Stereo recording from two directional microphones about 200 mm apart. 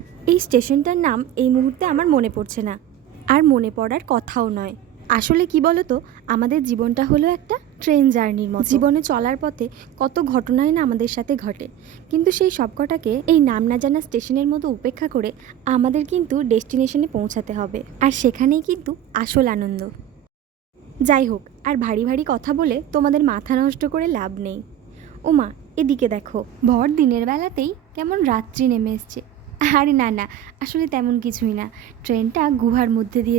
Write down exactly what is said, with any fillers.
এই স্টেশনটার নাম এই মুহূর্তে আমার মনে পড়ছে না, আর মনে পড়ার কথাও নয়। আসলে কি বলো তো, আমাদের জীবনটা হলো একটা ট্রেন জার্নির মতো। জীবনে চলার পথে কত ঘটনাই না আমাদের সাথে ঘটে, কিন্তু সেই সব কটাকে এই নাম না জানা স্টেশনের মতো উপেক্ষা করে আমাদের কিন্তু ডেস্টিনেশনে পৌঁছাতে হবে, আর সেখানেই কিন্তু আসল আনন্দ। যাই হোক, আর ভারী ভারী কথা বলে তোমাদের মাথা নষ্ট করে লাভ নেই। ওমা, এদিকে দেখো, ভর দিনের বেলাতেই কেমন রাত্রি নেমে এসছে। আরে না না, আসলে তেমন কিছুই না, ট্রেনটা গুহার মধ্যে দিয়ে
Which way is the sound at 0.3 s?
45° right (ahead or behind).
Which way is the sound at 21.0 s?
40° right (ahead or behind).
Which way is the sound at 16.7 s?
35° right (ahead or behind).